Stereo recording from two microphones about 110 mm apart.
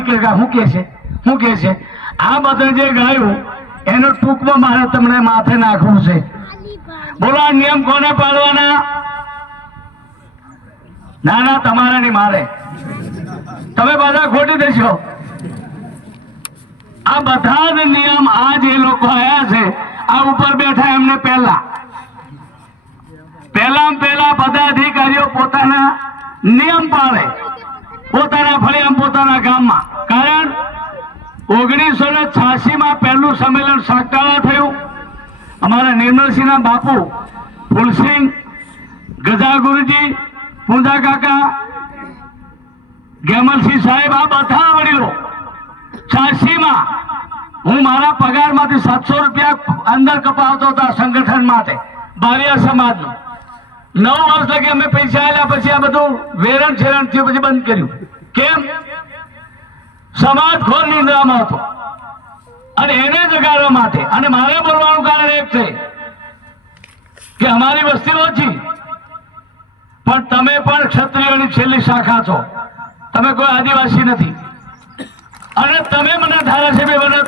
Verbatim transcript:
શું કે છે શું કે છે આ બધા જે ગાયું એનો ટૂંકમાં મારે તમને માથે નાખવું છે. બોલો આ નિયમ કોને પાડવાના? ના ના તમારે નહીં, મારે. તમે બધા ખોટી દેશો. આ બધા જ નિયમ આ જે લોકો આયા છે આ ઉપર બેઠા એમને પહેલા પહેલા પહેલા પદાધિકારીઓ પોતાના નિયમ પાળે પોતાના ફળિયામાં પોતાના ગામમાં. કારણ ઓગણીસો ને છ્યાસી માં પહેલું સંમેલન સાગતાળા થયું. અમારા નિર્મલસિંહના બાપુ ફૂલસિંહ ગજા ગુરુજી પૂંજા કાકા ગેમલસિંહ સાહેબ આ બધા વડીલો છ્યાસી માં હું મારા પગાર માંથી સાતસો રૂપિયા અંદર કપાવતો હતા સંગઠન માટે બારિયા સમાજનું. નવ વર્ષ લગી અમે પૈસા આલ્યા પછી આ બધું વેરણ છેરણ થયું પછી બંધ કર્યું. કેમ? સમાજ ઘોર નિંદ્રામાં હતો અને એને જગાડવા માટે. અને મારે બોલવાનું કારણ એક છે કે અમારી વસ્તી ઓછી પણ તમે પણ ક્ષત્રિયોની છેલ્લી શાખા છો. તમે કોઈ આદિવાસી નથી અને તમે મને ધારાસભ્ય બને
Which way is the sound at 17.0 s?
40° right (ahead or behind).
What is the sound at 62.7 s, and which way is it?
A man's voice, 50° right (ahead or behind).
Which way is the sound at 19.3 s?
40° right (ahead or behind).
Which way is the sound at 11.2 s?
45° right (ahead or behind).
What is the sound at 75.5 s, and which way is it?
A man's voice, 45° right (ahead or behind).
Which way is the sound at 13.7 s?
45° right (ahead or behind).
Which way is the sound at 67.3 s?
45° right (ahead or behind).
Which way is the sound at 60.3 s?
45° right (ahead or behind).